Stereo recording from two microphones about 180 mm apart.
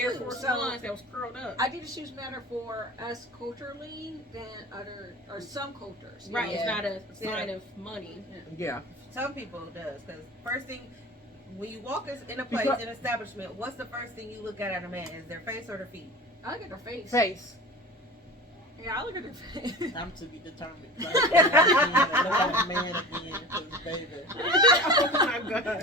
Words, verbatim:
Air Force so, Ones that was curled up. I think the shoes matter for us culturally than other, or some cultures. Right, yeah. It's not a sign yeah. of money. Yeah. Some people it does, because first thing, when you walk in a place, because, an establishment, what's the first thing you look at at a man? Is their face or their feet? I look at their face. Face. Yeah, I look at their face. I'm to be determined. Like, I look at a man again, because baby. Oh my God.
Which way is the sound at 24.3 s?
25° right (ahead or behind).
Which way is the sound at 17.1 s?
15° left (ahead or behind).